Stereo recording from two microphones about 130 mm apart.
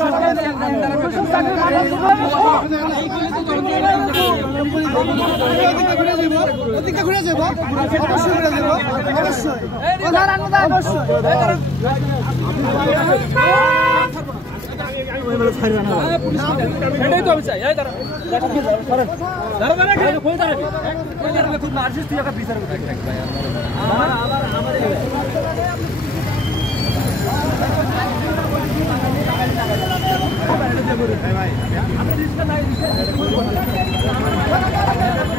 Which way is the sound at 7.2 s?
30° right (ahead or behind).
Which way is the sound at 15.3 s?
20° right (ahead or behind).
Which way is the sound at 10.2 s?
10° right (ahead or behind).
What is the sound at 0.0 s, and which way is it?
Chatter, 25° right (ahead or behind).